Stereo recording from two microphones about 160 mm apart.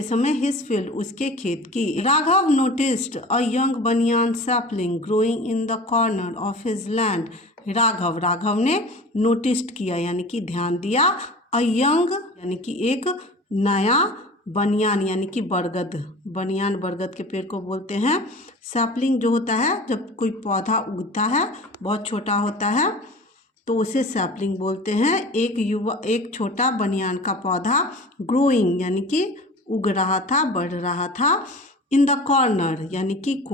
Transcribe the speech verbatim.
समय his field उसके खेत की. Raghav noticed a young banyan sapling growing in the corner of his land. Raghav Raghav ने नोटिस्ड किया यानी कि ध्यान दिया. अ यंग यानी कि एक नया बनियान यानी कि बरगद, बनियान बरगद के पेड़ को बोलते हैं. सैपलिंग जो होता है जब कोई पौधा उगता है बहुत छोटा होता है तो उसे सैपलिंग बोलते हैं. एक युवा एक छोटा बनियान का पौधा ग्रोइंग यानी कि उग रहा था, बढ़ रहा था. इन द कॉर्नर यानी कि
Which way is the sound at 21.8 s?
35° left (ahead or behind).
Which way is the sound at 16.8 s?
45° left (ahead or behind).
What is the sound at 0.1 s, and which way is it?
A woman's voice, 45° left (ahead or behind).